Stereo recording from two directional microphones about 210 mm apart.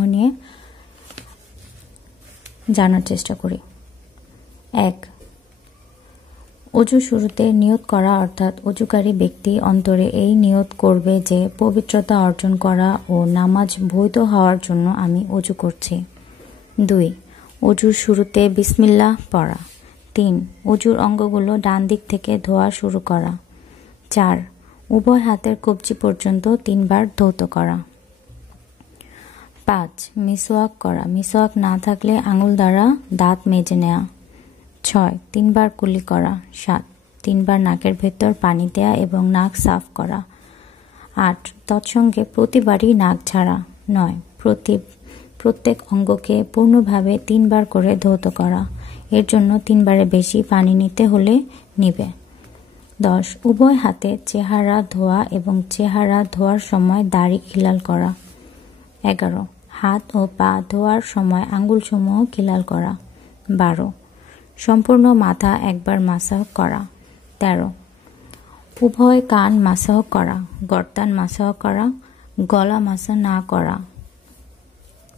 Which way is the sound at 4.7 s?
25° left (ahead or behind).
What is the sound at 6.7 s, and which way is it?
A woman's voice, 25° left (ahead or behind).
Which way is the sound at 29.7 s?
35° left (ahead or behind).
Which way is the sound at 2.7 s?
25° left (ahead or behind).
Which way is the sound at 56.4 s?
30° left (ahead or behind).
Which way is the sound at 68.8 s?
25° left (ahead or behind).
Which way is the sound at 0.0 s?
30° left (ahead or behind).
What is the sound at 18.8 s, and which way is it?
A woman's voice, 30° left (ahead or behind).